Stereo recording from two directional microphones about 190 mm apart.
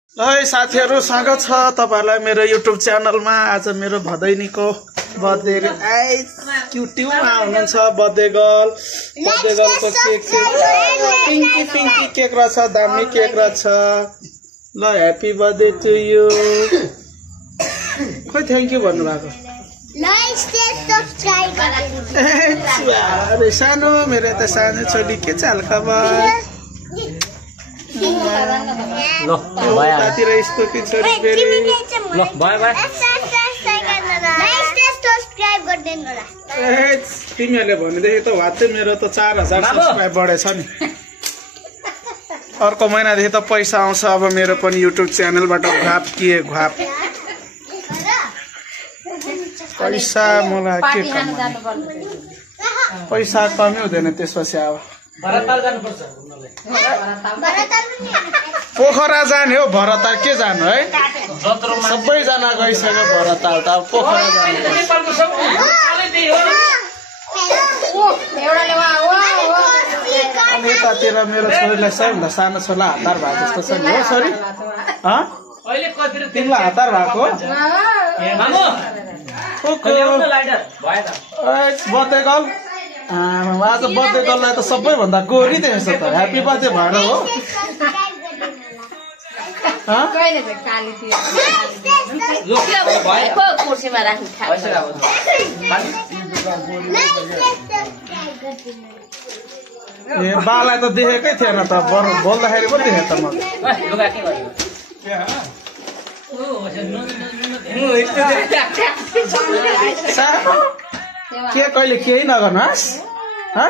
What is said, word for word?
ल है साथीहरु स्वागत छ तपाईहरुलाई मेरो युट्युब च्यानलमा। आज मेरो भदैनीको बर्थडे आइ क्युट्युमा हुनुहुन्छ birthday girl. Birthday गर्लको cake Pinky Pinky cake रहेछ, दामी केक रहेछ। ल ह्यापी बर्थडे टु यु। खोइ थ्यांक यू भन्नु भएको। लाइक शेयर सब्स्क्राइब गर्नु। अरे सानो मेरो त सानो छोरी के चाल खबर? लो बाय साथी र यस्तो के छोरी फेरि लो bye bye like share subscribe गर्दिनु होला। ए तिमीहरुले भन्दै त वात्तै मेरो त चार हजार सब्स्क्राइब बढेछ नि। अर्को महिना देखि त पैसा आउँछ अब मेरो पनि युट्युब च्यानलबाट। घाप के घाप पैसा मलाई के पैसा कमी हुँदैन त्यसपछि। अब भरताल जानु पर्छ पोखरा जाने हो। भरताल के जानु है? सबै जना गइसक्यो भरताल त। अब पोखरा जानु नेपालको सब नेपालै हो। एउटाले वा वा अनि यतातिर मेरो छोरीलाई सबभन्दा सानो छोरा हतार भएको जस्तो छ नि हो छोरी। ह अहिले कति तिमीलाई हतार भएको मामु ओके लाइटर भयो त। बर्थडे गर्ल आज बर्थडे गर्ललाई त सबैभन्दा गोरी देखेछ त। ह्यापी बर्थडे भएर हो। ए बालाई त देखेकै थिएन त, बोल्दाखेरि पो देखे त म। के कहिले केही नगर्नुहोस्।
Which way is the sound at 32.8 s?
10° left (ahead or behind).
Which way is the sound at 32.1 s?
60° left (ahead or behind).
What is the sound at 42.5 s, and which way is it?
Speech, 5° right (ahead or behind).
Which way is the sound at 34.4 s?
5° right (ahead or behind).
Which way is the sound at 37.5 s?
50° right (ahead or behind).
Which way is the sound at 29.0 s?
50° left (ahead or behind).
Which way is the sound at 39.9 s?
20° right (ahead or behind).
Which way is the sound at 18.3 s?
20° right (ahead or behind).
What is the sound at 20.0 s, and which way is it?
Child singing, 25° left (ahead or behind).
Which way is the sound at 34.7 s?
5° right (ahead or behind).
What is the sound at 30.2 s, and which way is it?
Speech, 45° right (ahead or behind).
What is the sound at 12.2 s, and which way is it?
Speech, 25° right (ahead or behind).